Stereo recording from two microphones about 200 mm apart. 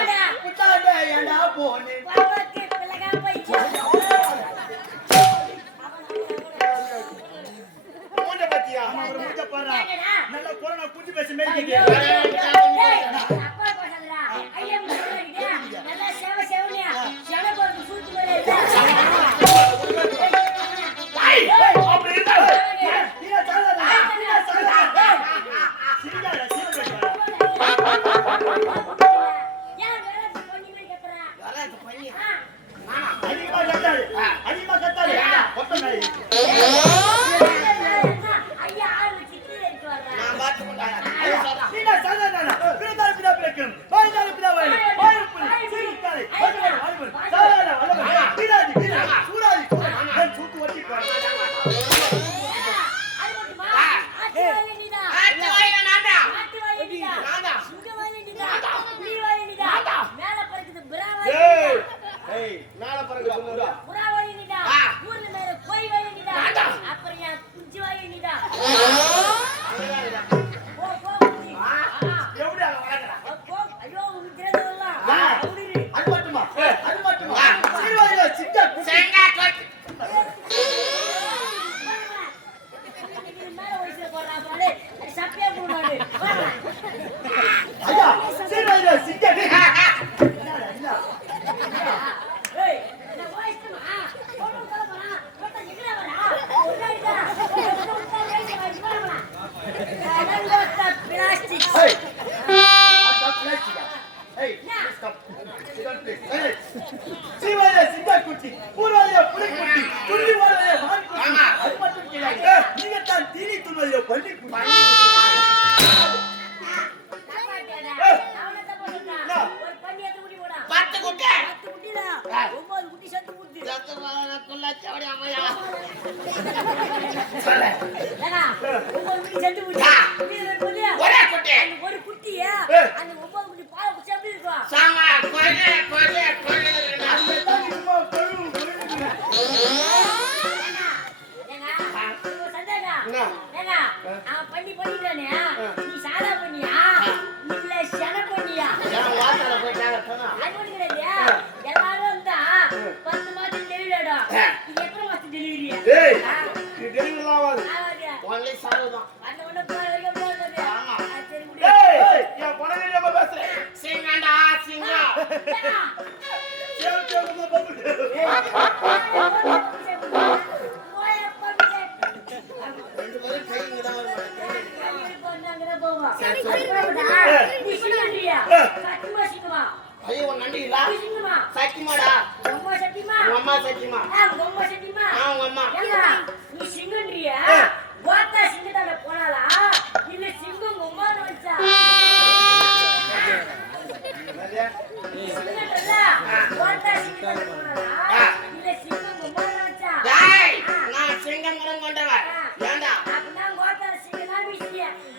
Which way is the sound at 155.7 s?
Centre (ahead or behind).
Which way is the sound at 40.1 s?
Centre (ahead or behind).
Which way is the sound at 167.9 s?
5° left (ahead or behind).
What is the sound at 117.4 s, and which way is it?
Chatter, 50° right (ahead or behind).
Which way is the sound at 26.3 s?
Centre (ahead or behind).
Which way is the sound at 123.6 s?
5° right (ahead or behind).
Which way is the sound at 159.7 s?
Centre (ahead or behind).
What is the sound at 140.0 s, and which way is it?
Music, 5° left (ahead or behind).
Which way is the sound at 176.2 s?
50° right (ahead or behind).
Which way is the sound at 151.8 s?
Centre (ahead or behind).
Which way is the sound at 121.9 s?
15° right (ahead or behind).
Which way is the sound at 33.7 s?
5° left (ahead or behind).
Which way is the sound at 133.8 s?
15° right (ahead or behind).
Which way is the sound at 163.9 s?
Centre (ahead or behind).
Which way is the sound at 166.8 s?
5° left (ahead or behind).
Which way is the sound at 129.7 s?
5° left (ahead or behind).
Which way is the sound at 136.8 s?
5° left (ahead or behind).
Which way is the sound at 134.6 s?
5° left (ahead or behind).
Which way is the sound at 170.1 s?
5° left (ahead or behind).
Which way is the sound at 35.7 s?
5° left (ahead or behind).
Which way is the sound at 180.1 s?
5° left (ahead or behind).